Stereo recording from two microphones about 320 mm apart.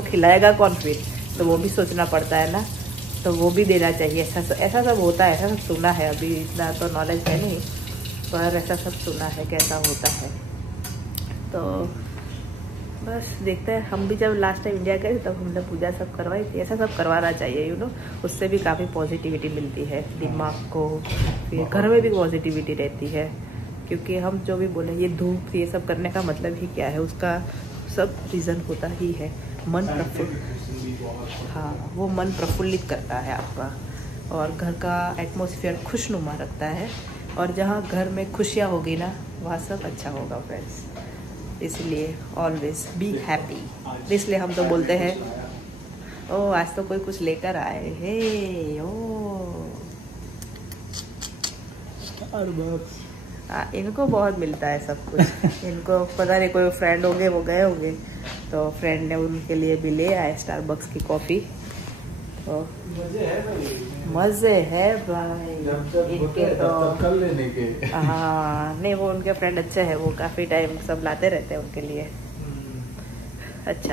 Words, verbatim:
खिलाएगा कौन फिर, तो वो भी सोचना पड़ता है ना, तो वो भी देना चाहिए। ऐसा ऐसा सब होता है, ऐसा सब सुना है, अभी इतना तो नॉलेज है नहीं पर ऐसा सब सुना है कैसा होता है। तो बस देखते हैं, हम भी जब लास्ट टाइम इंडिया गए तब हमने पूजा सब करवाई थी, ऐसा सब करवाना चाहिए यू नो, उससे भी काफ़ी पॉजिटिविटी मिलती है दिमाग को, फिर घर में भी पॉजिटिविटी रहती है। क्योंकि हम जो भी बोले ये धूप ये सब करने का मतलब ही क्या है, उसका सब रीज़न होता ही है मन प्रफुल्लित, हाँ वो मन प्रफुल्लित करता है आपका, और घर का एटमॉस्फेयर खुशनुमा रखता है, और जहाँ घर में खुशियाँ होगी ना वहाँ सब अच्छा होगा फ्रेंड्स। इसलिए ऑलवेज बी हैप्पी, इसलिए हम तो बोलते हैं ओ आज तो कोई कुछ लेकर आए हे ओ आ, इनको बहुत मिलता है सब कुछ इनको पता नहीं, कोई फ्रेंड होंगे वो गए होंगे तो फ्रेंड ने उनके लिए भी ले आए स्टारबक्स की कॉफ़ी। तो मज़े है भाई इनके तो कल लेने के हाँ नहीं वो उनके फ्रेंड अच्छे हैं, वो काफ़ी टाइम सब लाते रहते हैं उनके लिए। अच्छा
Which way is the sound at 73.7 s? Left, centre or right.
Centre.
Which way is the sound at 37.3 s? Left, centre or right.
Centre.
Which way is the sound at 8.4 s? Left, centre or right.
Centre.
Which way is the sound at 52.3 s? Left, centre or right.
Centre.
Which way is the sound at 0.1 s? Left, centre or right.
Centre.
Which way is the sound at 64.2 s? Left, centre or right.
Centre.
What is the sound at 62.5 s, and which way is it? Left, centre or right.
A man's voice, centre.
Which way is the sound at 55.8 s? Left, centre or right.
Centre.